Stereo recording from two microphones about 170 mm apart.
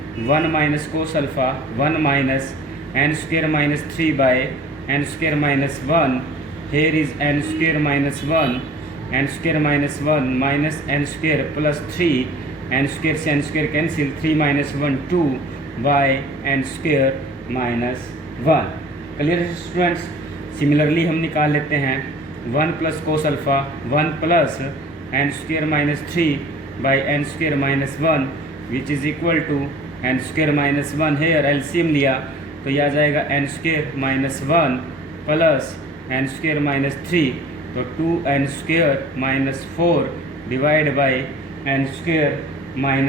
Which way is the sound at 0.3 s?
60° left (ahead or behind).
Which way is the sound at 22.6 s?
65° left (ahead or behind).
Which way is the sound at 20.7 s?
65° left (ahead or behind).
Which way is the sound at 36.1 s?
55° left (ahead or behind).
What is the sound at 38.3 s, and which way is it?
Speech, 55° left (ahead or behind).